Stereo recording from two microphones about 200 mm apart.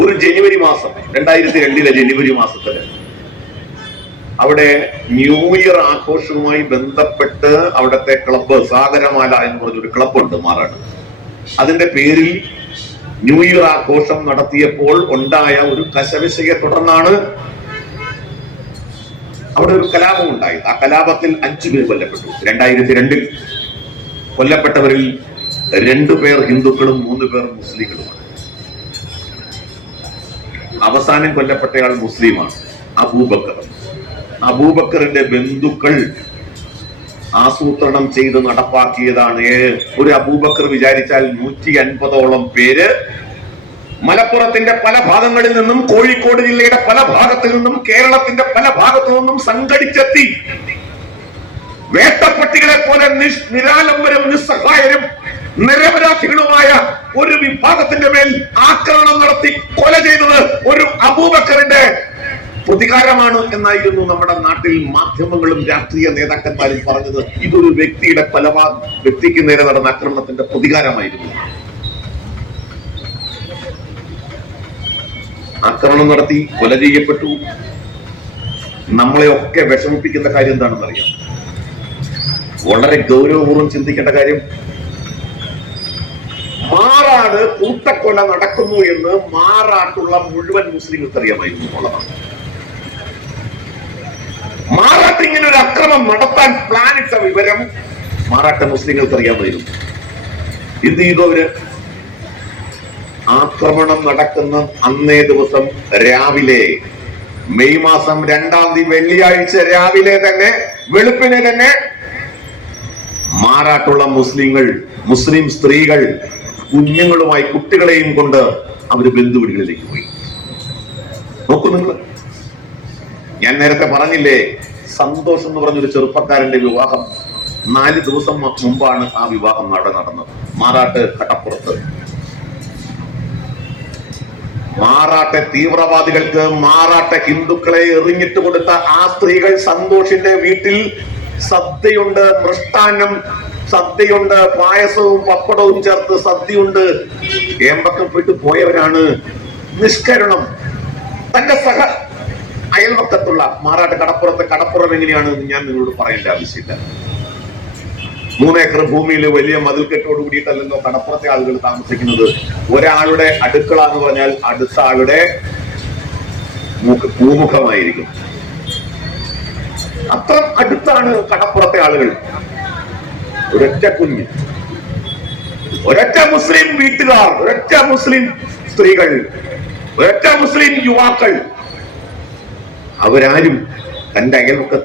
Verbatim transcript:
ഒരു ജനുവരി മാസം രണ്ടായിരത്തി രണ്ടിലെ ജനുവരി മാസത്തില് അവിടെ ന്യൂ ഇയർ ആഘോഷവുമായി ബന്ധപ്പെട്ട് അവിടുത്തെ ക്ലബ്ബ് സാഗരമാല എന്ന് പറഞ്ഞൊരു ക്ലബ്ബുണ്ട് മാറാട്. അതിന്റെ പേരിൽ ന്യൂ ഇയർ ആഘോഷം നടത്തിയപ്പോൾ ഉണ്ടായ ഒരു കശവിശയെ തുടർന്നാണ് അവിടെ ഒരു കലാപം ഉണ്ടായത്. ആ കലാപത്തിൽ അഞ്ചു പേർ കൊല്ലപ്പെട്ടു. രണ്ടായിരത്തി രണ്ടിൽ കൊല്ലപ്പെട്ടവരിൽ രണ്ടു പേർ ഹിന്ദുക്കളും മൂന്ന് പേർ മുസ്ലിങ്ങളുമാണ്. അവസാനം കൊല്ലപ്പെട്ടയാൾ മുസ്ലിമാണ്, അബൂബക്കർ. അബൂബക്കറിന്റെ ബന്ധുക്കൾ ആസൂത്രണം ചെയ്ത് നടപ്പാക്കിയതാണ്. ഒരു അബൂബക്കർ വിചാരിച്ചാൽ നൂറ്റി അൻപതോളം പേര് മലപ്പുറത്തിന്റെ പല ഭാഗങ്ങളിൽ നിന്നും, കോഴിക്കോട് ജില്ലയുടെ പല ഭാഗത്തിൽ നിന്നും, കേരളത്തിന്റെ പല ഭാഗത്തു നിന്നും സംഘടിച്ചെത്തി വേട്ടപ്പട്ടികളെ പോലെ നിരാലംബരും നിസ്സഹായരും നിരപരാധികളുമായ ഒരു വിഭാഗത്തിന്റെ മേൽ ആക്രമണം നടത്തി കൊല ചെയ്തത് ഒരു അബൂബക്കറിന്റെ പ്രതികാരമാണ് എന്നായിരുന്നു നമ്മുടെ നാട്ടിൽ മാധ്യമങ്ങളും രാഷ്ട്രീയ നേതാക്കന്മാരും പറഞ്ഞത്. ഇതൊരു വ്യക്തിയുടെ കൊലപാ വ്യക്തിക്ക് നേരെ നടന്ന ആക്രമണത്തിന്റെ പ്രതികാരമായിരുന്നു. ആക്രമണം നടത്തി കൊല ചെയ്യപ്പെട്ടു. നമ്മളെയൊക്കെ വിഷമിപ്പിക്കുന്ന കാര്യം എന്താണെന്ന് അറിയാം. വളരെ ഗൗരവപൂർവ്വം ചിന്തിക്കേണ്ട കാര്യം, മാറാട് കൂട്ടക്കൊല നടക്കുന്നു എന്ന് മാറാട്ടുള്ള മുഴുവൻ മുസ്ലിങ്ങൾക്ക് അറിയാമായിരുന്നു എന്നുള്ളതാണ്. മാറാട്ട് ഇങ്ങനെ ഒരു അക്രമം നടത്താൻ പ്ലാനിട്ട വിവരം മാറാട്ട മുസ്ലിങ്ങൾക്ക് അറിയാമായിരുന്നു. എന്ത് ചെയ്തു അവര്? ആക്രമണം നടക്കുന്ന അന്നേ ദിവസം രാവിലെ, മെയ് മാസം രണ്ടാം തീയതി വെള്ളിയാഴ്ച രാവിലെ തന്നെ, വെളുപ്പിനെ തന്നെ മാറാട്ടുള്ള മുസ്ലിങ്ങൾ, മുസ്ലിം സ്ത്രീകൾ കുഞ്ഞുങ്ങളുമായി, കുട്ടികളെയും കൊണ്ട് അവര് ബന്ധുവീടുകളിലേക്ക് പോയി. നോക്കൂ നിങ്ങൾ, ഞാൻ നേരത്തെ പറഞ്ഞില്ലേ, സന്തോഷം എന്ന് പറഞ്ഞൊരു ചെറുപ്പക്കാരന്റെ വിവാഹം നാല് ദിവസം മുമ്പാണ് ആ വിവാഹം അവിടെ നടന്നത്. മാറാട്ട് കടപ്പുറത്ത്. മാറാട്ടെ തീവ്രവാദികൾക്ക് മാറാട്ടെ ഹിന്ദുക്കളെ എറിഞ്ഞിട്ട് കൊടുത്ത ആ സ്ത്രീകൾ സന്തോഷിന്റെ വീട്ടിൽ സദ്യയുണ്ട്, മൃഷ്ടാന്നം സദ്യയുണ്ട്, പായസവും പപ്പടവും ചേർത്ത് സദ്യയുണ്ട്. ഏമ്പക്കം വിട്ട് പോയവരാണ്. നിഷ്കരണം. തന്റെ സഹ അയൽവക്കത്തുള്ള മാറാട്ട് കടപ്പുറത്തെ കടപ്പുറം എങ്ങനെയാണ് ഞാൻ നിങ്ങളോട് പറയേണ്ട ആവശ്യമില്ല. മൂന്നേക്കർ ഭൂമിയിൽ വലിയ മതിൽക്കെട്ടോട് കൂടിയിട്ടല്ലല്ലോ കടപ്പുറത്തെ ആളുകൾ താമസിക്കുന്നത്. ഒരാളുടെ അടുക്കള എന്ന് പറഞ്ഞാൽ അടുത്ത ആളുടെ പൂമുഖമായിരിക്കും. അത്ര അടുത്താണ് കടപ്പുറത്തെ ആളുകൾ. ഒരൊറ്റ കുഞ്ഞ്, ഒരൊറ്റ മുസ്ലിം വീട്ടുകാർ, ഒരൊറ്റ മുസ്ലിം സ്ത്രീകൾ, ഒരൊറ്റ മുസ്ലിം യുവാക്കൾ, അവരാരും തന്റെ അയൽവക്കത്ത്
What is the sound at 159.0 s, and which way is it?
A man's voice, 60° right (ahead or behind).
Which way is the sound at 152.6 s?
55° right (ahead or behind).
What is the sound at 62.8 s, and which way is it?
A man's voice, 55° right (ahead or behind).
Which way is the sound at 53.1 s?
55° right (ahead or behind).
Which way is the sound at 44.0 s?
55° right (ahead or behind).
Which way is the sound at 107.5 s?
60° right (ahead or behind).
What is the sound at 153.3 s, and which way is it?
A man's voice, 55° right (ahead or behind).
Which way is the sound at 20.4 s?
55° right (ahead or behind).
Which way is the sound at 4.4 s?
60° right (ahead or behind).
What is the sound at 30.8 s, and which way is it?
A man's voice, 55° right (ahead or behind).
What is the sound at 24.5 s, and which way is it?
A man's voice, 55° right (ahead or behind).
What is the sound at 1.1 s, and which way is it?
A man's voice, 55° right (ahead or behind).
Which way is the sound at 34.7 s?
55° right (ahead or behind).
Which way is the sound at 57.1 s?
50° right (ahead or behind).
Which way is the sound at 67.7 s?
55° right (ahead or behind).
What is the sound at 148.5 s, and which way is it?
A man's voice, 55° right (ahead or behind).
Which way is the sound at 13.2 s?
55° right (ahead or behind).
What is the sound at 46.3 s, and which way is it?
A man's voice, 55° right (ahead or behind).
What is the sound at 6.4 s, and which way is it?
A man's voice, 55° right (ahead or behind).